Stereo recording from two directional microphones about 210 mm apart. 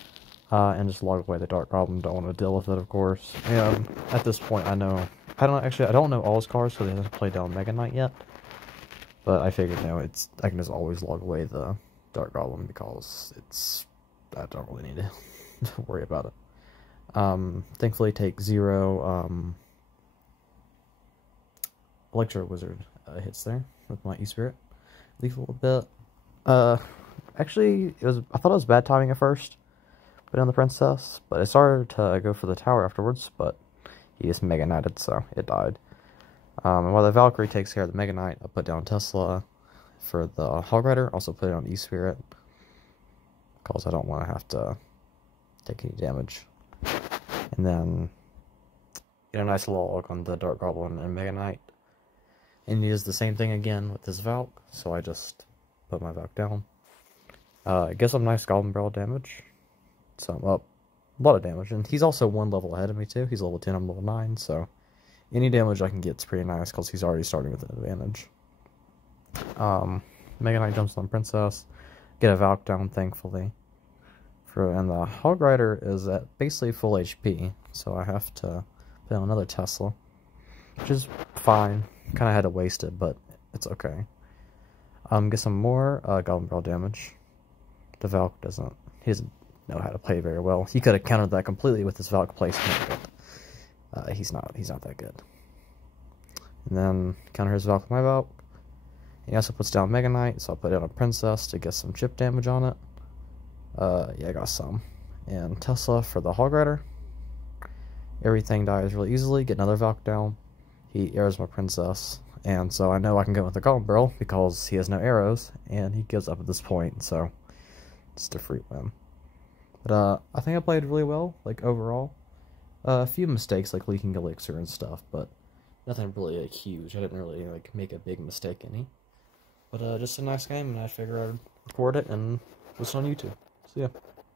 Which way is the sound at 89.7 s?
10° left (ahead or behind).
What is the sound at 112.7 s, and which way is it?
Speech, 15° left (ahead or behind).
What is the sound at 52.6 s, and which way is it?
Speech, 15° left (ahead or behind).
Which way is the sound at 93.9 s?
15° left (ahead or behind).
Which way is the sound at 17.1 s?
15° left (ahead or behind).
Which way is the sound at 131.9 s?
Centre (ahead or behind).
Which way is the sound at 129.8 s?
35° left (ahead or behind).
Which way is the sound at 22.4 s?
15° left (ahead or behind).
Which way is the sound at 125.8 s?
25° left (ahead or behind).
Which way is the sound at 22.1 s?
15° left (ahead or behind).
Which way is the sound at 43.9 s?
15° left (ahead or behind).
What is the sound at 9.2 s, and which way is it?
Speech, centre (ahead or behind).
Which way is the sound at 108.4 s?
15° left (ahead or behind).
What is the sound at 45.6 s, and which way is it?
Speech, 20° left (ahead or behind).